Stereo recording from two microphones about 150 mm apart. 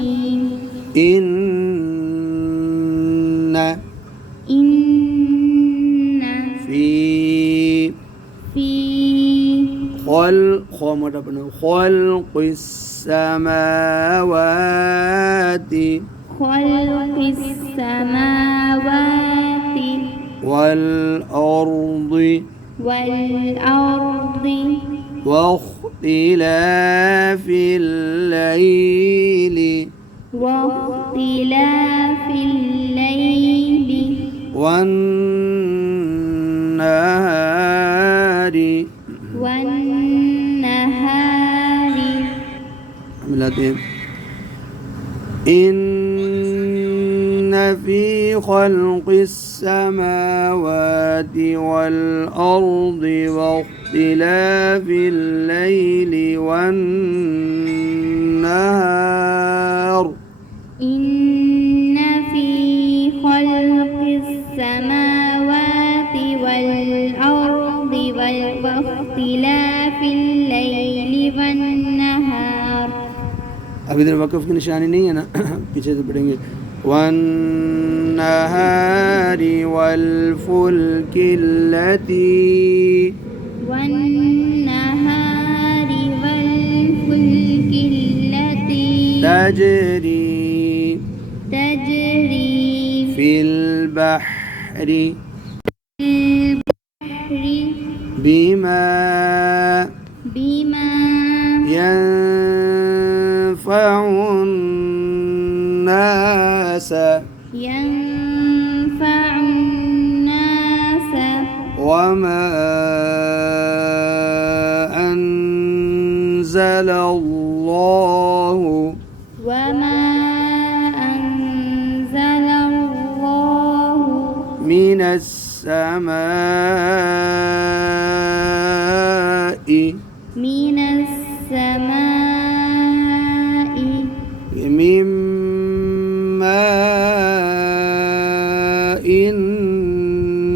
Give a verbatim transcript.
إن إن في في خلق خلق السماوات خلق السماوات والأرض والأرض واختلاف الليل واختلاف الليل والنهار والنهار إن في خلق السماوات والأرض واختلاف الليل والنهار إن في خلق السماوات والأرض واختلاف الليل والنهار अब इधर वक़फ़ की निशानी नहीं है ना, पीछे से पढ़ेंगे वन्नहारी वल्फुल्कि लती वन्नहारी वल्फुल्कि लती तजरी तजरी फिल बहरी बिमा बिमा ينفع الناس ينفع الناس وما أنزل الله وما أنزل الله من السماء من السماء من ماء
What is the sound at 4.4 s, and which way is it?
Mantra, 40° left (ahead or behind).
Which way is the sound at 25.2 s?
25° right (ahead or behind).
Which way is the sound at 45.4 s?
20° right (ahead or behind).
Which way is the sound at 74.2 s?
10° right (ahead or behind).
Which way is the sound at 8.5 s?
40° left (ahead or behind).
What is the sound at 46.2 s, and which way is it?
Music, 40° right (ahead or behind).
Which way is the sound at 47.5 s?
20° right (ahead or behind).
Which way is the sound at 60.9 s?
55° left (ahead or behind).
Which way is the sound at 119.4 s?
50° left (ahead or behind).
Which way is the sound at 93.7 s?
15° right (ahead or behind).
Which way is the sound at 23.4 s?
40° left (ahead or behind).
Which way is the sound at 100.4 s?
45° left (ahead or behind).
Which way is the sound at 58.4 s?
20° right (ahead or behind).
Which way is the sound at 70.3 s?
50° left (ahead or behind).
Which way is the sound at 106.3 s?
30° right (ahead or behind).